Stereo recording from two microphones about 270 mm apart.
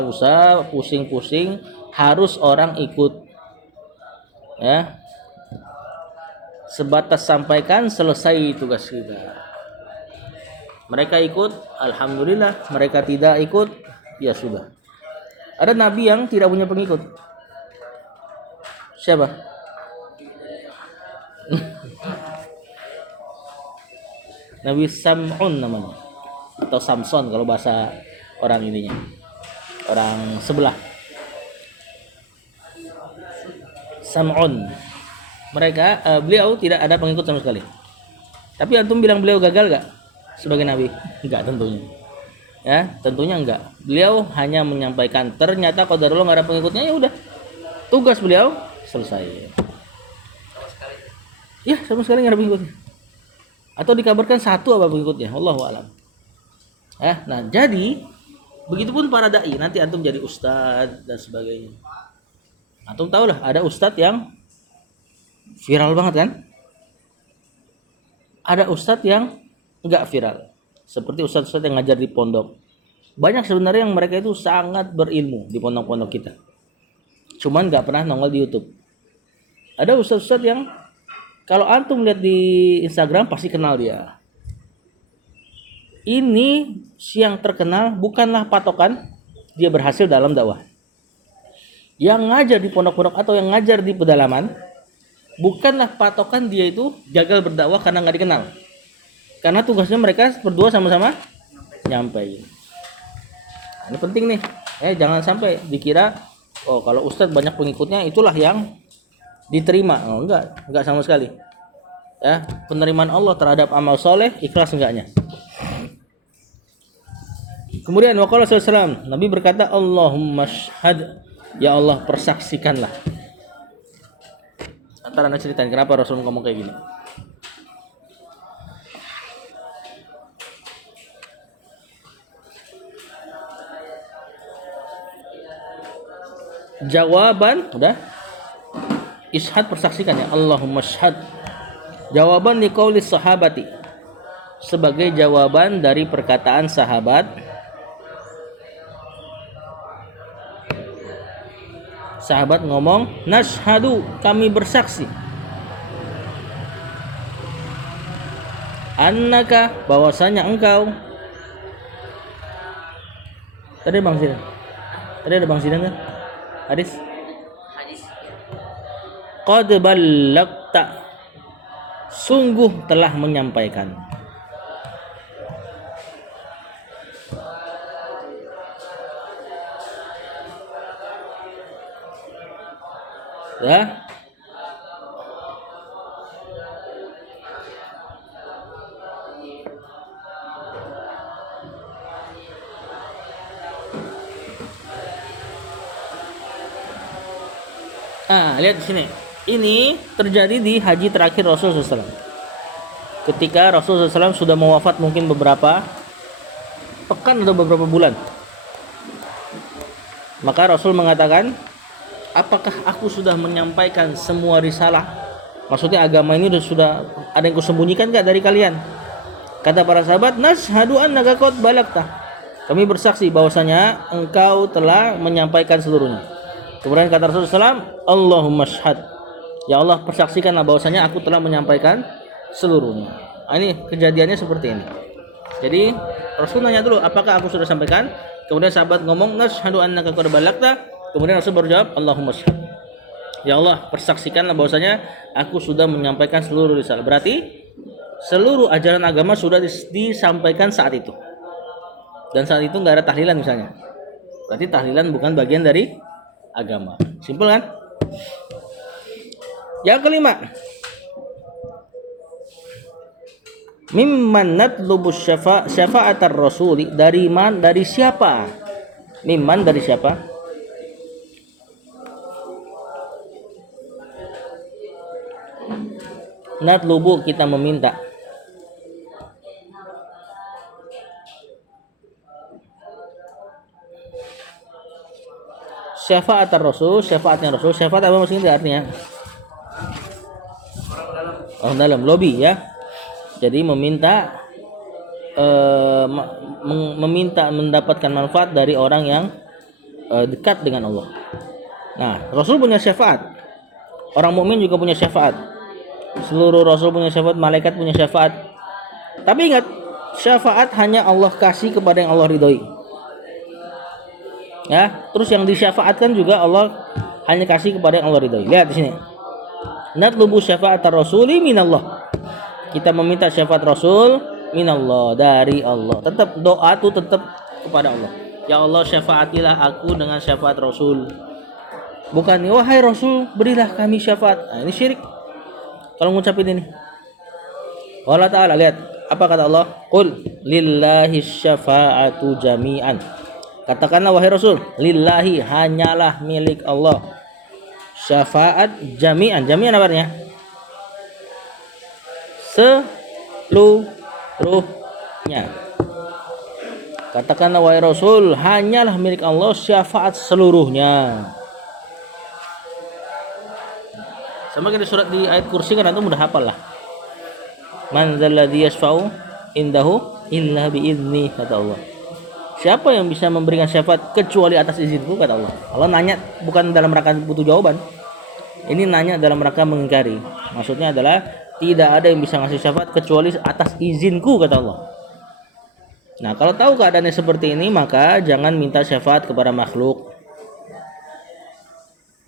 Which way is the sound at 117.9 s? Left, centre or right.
Right.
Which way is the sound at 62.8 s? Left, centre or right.
Right.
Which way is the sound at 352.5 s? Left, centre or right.
Right.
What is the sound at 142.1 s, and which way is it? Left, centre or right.
A man's voice, right.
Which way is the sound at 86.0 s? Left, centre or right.
Right.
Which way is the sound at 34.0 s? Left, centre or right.
Right.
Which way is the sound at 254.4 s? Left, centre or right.
Right.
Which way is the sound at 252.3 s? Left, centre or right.
Right.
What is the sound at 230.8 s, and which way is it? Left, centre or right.
A man's voice, right.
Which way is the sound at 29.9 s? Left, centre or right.
Right.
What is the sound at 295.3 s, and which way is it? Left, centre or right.
Speech, right.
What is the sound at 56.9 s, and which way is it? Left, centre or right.
Speech, right.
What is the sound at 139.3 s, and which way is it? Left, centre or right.
A man's voice, right.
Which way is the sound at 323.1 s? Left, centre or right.
Right.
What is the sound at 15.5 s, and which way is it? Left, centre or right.
A man's voice, right.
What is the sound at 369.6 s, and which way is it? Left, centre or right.
Speech, right.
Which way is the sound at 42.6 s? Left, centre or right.
Right.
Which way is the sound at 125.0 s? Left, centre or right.
Right.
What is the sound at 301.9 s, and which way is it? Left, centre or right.
Speech, right.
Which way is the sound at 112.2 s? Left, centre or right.
Right.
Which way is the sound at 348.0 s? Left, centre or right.
Right.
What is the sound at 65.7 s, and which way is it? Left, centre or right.
Speech, right.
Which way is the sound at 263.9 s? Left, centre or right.
Right.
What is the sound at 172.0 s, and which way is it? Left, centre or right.
A woman's voice, right.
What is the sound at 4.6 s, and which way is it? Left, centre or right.
A man's voice, right.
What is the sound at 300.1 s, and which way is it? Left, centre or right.
Speech, right.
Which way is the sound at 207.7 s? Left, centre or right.
Right.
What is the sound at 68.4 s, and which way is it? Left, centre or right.
Speech, right.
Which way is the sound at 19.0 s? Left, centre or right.
Right.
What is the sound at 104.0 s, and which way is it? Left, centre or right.
Speech, right.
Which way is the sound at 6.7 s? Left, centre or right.
Right.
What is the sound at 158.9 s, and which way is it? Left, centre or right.
A man's voice, right.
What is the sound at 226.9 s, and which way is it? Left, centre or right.
Speech, right.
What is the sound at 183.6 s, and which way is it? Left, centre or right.
Speech, right.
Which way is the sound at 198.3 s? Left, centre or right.
Right.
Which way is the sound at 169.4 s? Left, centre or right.
Right.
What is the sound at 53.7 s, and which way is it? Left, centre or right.
Speech, right.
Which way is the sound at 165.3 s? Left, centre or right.
Right.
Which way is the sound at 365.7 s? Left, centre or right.
Right.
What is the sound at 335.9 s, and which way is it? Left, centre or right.
A man's voice, right.